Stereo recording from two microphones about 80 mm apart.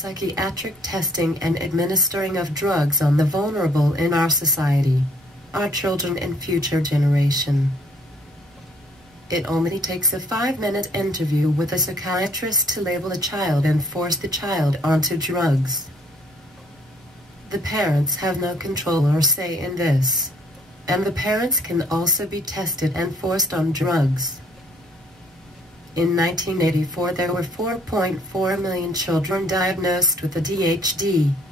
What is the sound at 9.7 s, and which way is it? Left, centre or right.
A woman's voice, right.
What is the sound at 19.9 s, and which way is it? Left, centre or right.
Speech, right.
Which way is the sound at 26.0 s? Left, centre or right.
Centre.